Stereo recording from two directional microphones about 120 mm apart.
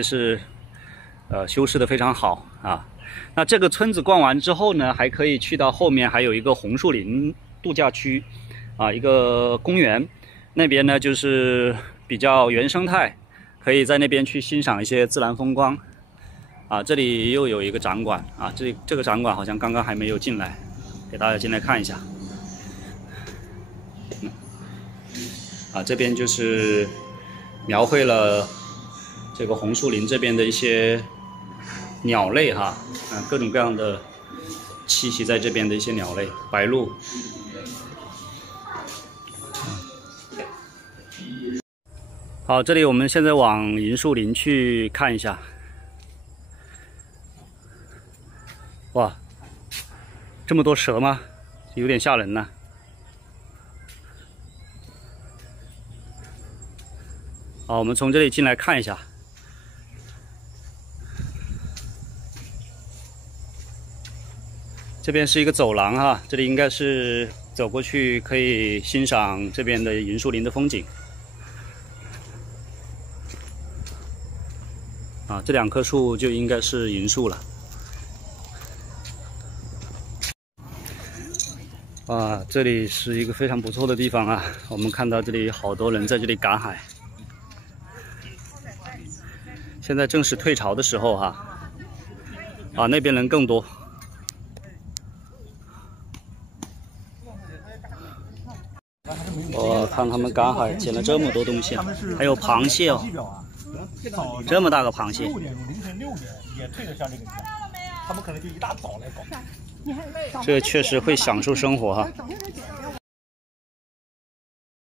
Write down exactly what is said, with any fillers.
是呃修饰的非常好啊。那这个村子逛完之后呢，还可以去到后面还有一个红树林度假区啊，一个公园，那边呢就是比较原生态，可以在那边去欣赏一些自然风光啊。这里又有一个展馆啊，这这个展馆好像刚刚还没有进来，给大家进来看一下。嗯、啊，这边就是描绘了这个红树林这边的一些鸟类哈，啊，各种各样的栖息在这边的一些鸟类，白鹭。好，这里我们现在往银树林去看一下。哇，这么多蛇吗？有点吓人呢。好，我们从这里进来看一下。这边是一个走廊哈，这里应该是走过去可以欣赏这边的银树林的风景。啊，这两棵树就应该是银树了。啊，这里是一个非常不错的地方啊！我们看到这里好多人在这里赶海。现在正是退潮的时候哈。啊，那边人更多。我看他们赶海捡了这么多东西啊，还有螃蟹哦。这么大个螃蟹，六点钟凌晨六点也退得像这个天，他们可能就一大早来搞。这确实会享受生活哈。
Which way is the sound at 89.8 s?
15° right (ahead or behind).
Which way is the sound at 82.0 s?
20° right (ahead or behind).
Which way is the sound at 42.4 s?
10° right (ahead or behind).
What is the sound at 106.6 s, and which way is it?
Speech, 15° left (ahead or behind).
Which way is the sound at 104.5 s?
5° right (ahead or behind).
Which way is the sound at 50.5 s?
10° right (ahead or behind).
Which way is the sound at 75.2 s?
15° right (ahead or behind).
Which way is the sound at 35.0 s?
5° right (ahead or behind).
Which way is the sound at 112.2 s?
25° right (ahead or behind).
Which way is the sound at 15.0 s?
20° right (ahead or behind).